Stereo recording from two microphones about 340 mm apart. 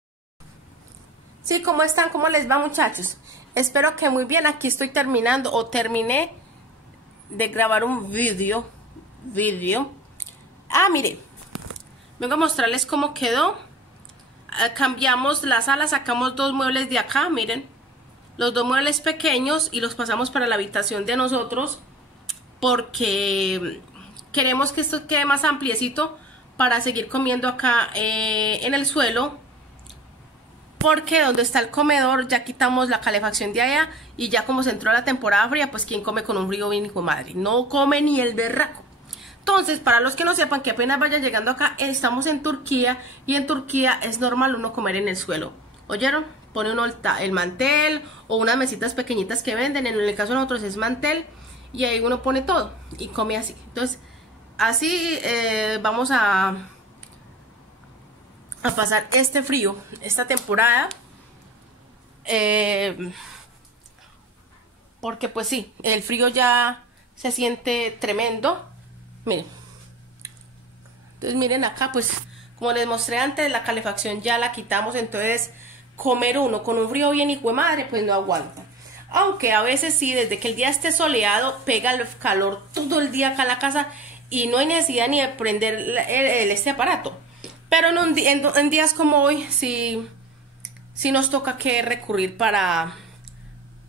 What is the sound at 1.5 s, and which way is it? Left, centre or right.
A woman's voice, centre.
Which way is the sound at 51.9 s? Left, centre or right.
Centre.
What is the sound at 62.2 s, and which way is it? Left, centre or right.
Speech, centre.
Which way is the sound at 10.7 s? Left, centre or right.
Centre.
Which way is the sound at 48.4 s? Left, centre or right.
Centre.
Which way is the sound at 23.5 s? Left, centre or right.
Centre.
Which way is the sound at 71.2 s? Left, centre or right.
Centre.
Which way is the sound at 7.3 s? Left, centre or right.
Centre.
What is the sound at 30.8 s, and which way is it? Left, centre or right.
A woman's voice, centre.